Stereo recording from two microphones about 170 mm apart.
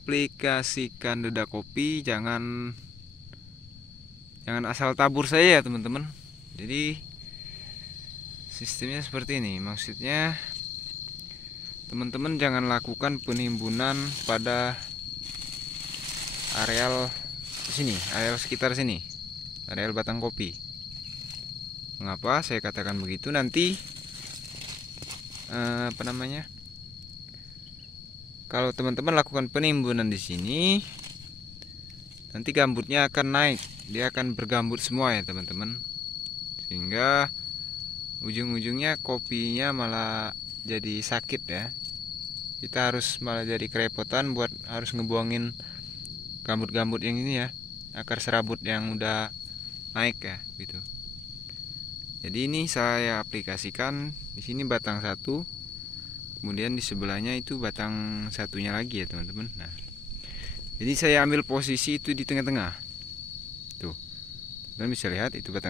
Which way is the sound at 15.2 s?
30° right (ahead or behind).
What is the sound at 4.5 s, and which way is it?
Speech, 10° right (ahead or behind).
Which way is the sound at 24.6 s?
25° right (ahead or behind).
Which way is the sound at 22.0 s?
Centre (ahead or behind).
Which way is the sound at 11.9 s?
Centre (ahead or behind).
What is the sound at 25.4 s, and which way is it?
Speech, 5° right (ahead or behind).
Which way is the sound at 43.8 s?
15° right (ahead or behind).